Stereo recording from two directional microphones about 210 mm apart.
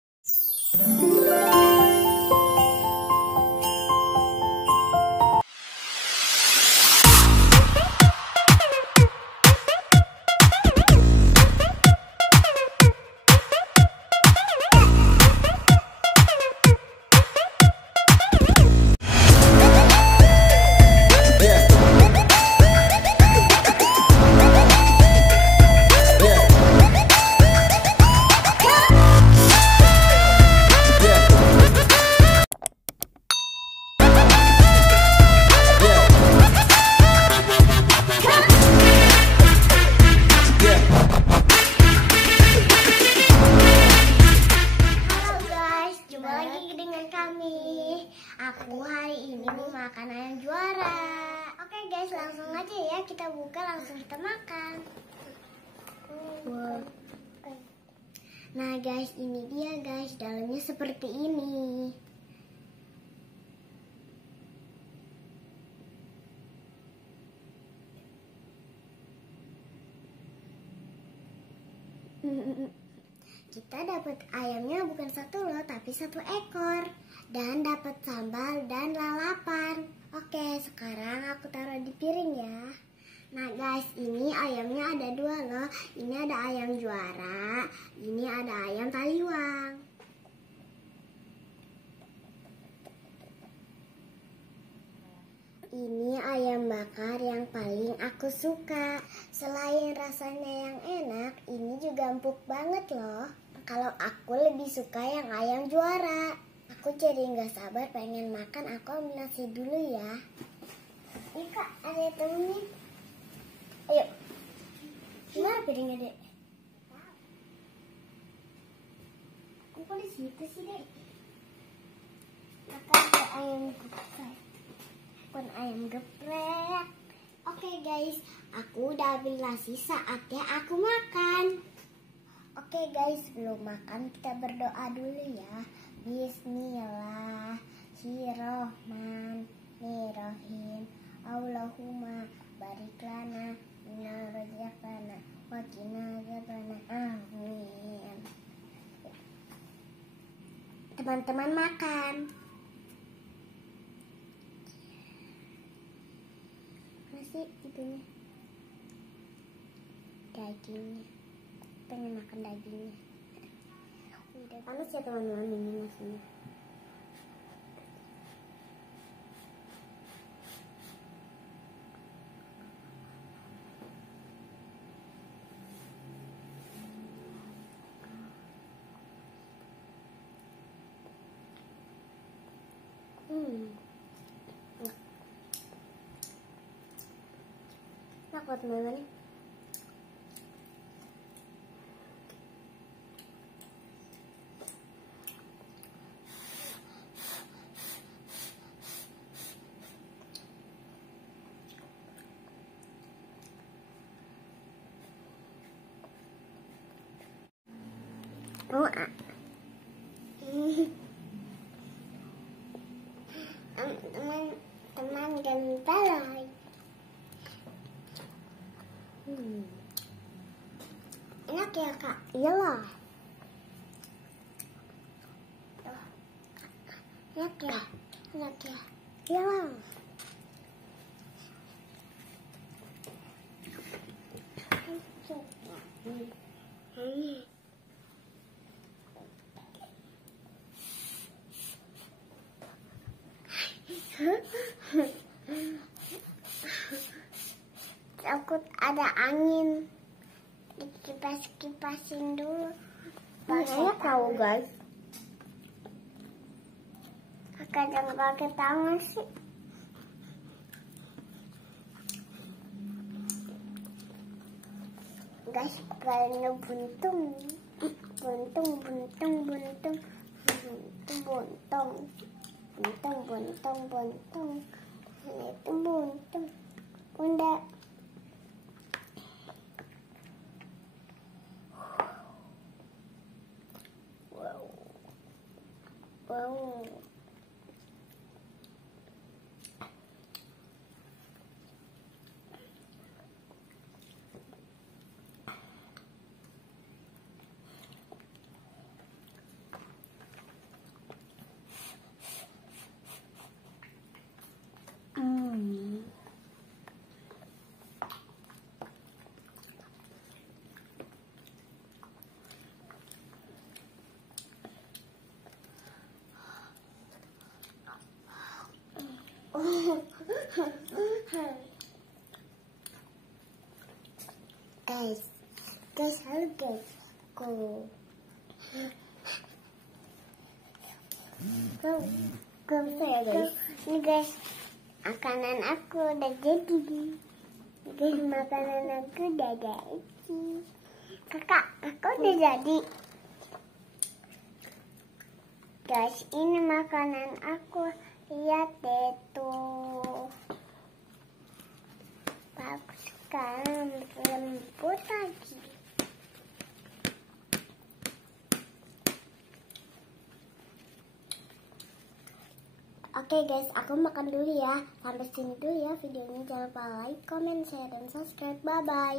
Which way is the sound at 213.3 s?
20° right (ahead or behind).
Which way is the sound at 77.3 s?
5° right (ahead or behind).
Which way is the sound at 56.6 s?
10° right (ahead or behind).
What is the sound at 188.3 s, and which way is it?
A woman's voice, 15° left (ahead or behind).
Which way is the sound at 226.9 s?
20° right (ahead or behind).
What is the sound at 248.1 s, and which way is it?
Babbling, centre (ahead or behind).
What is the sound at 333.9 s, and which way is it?
A woman's voice, 5° right (ahead or behind).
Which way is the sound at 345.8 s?
5° right (ahead or behind).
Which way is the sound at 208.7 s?
10° left (ahead or behind).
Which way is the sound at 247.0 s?
30° left (ahead or behind).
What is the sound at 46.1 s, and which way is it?
A child's voice, centre (ahead or behind).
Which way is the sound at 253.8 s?
15° left (ahead or behind).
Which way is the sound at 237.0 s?
10° right (ahead or behind).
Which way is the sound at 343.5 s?
20° left (ahead or behind).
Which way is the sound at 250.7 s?
5° right (ahead or behind).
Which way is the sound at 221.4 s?
20° right (ahead or behind).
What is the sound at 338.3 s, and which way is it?
A woman's voice, 10° right (ahead or behind).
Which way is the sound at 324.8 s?
15° right (ahead or behind).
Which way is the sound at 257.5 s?
5° right (ahead or behind).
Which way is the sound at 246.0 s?
25° left (ahead or behind).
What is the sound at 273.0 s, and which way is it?
A child's voice, 20° right (ahead or behind).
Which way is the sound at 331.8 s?
25° right (ahead or behind).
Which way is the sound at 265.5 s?
15° right (ahead or behind).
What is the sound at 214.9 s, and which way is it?
A child's voice, 20° right (ahead or behind).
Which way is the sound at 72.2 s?
Centre (ahead or behind).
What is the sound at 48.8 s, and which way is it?
Child singing, centre (ahead or behind).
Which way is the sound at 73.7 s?
5° right (ahead or behind).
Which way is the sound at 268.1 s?
10° right (ahead or behind).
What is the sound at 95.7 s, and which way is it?
A child's voice, centre (ahead or behind).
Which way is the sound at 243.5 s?
5° right (ahead or behind).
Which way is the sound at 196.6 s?
15° left (ahead or behind).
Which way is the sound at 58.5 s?
5° right (ahead or behind).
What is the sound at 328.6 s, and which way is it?
Wheeze, 20° right (ahead or behind).